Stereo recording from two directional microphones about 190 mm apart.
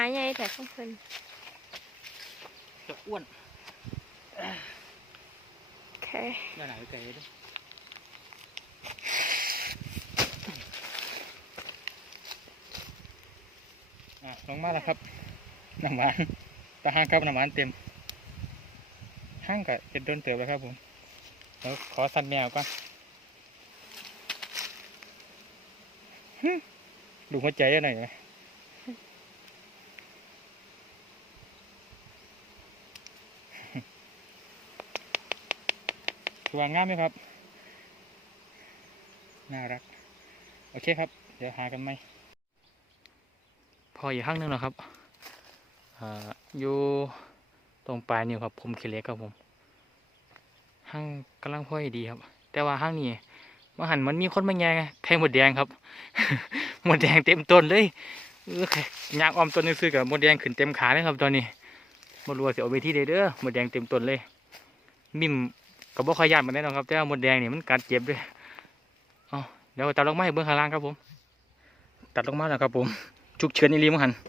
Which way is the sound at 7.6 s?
35° right (ahead or behind).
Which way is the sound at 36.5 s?
40° right (ahead or behind).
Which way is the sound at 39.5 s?
45° right (ahead or behind).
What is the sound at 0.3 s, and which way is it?
Speech, 5° left (ahead or behind).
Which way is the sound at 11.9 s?
25° right (ahead or behind).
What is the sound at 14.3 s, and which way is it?
Speech, 40° right (ahead or behind).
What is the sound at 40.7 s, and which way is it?
Speech, 45° right (ahead or behind).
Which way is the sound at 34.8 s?
10° right (ahead or behind).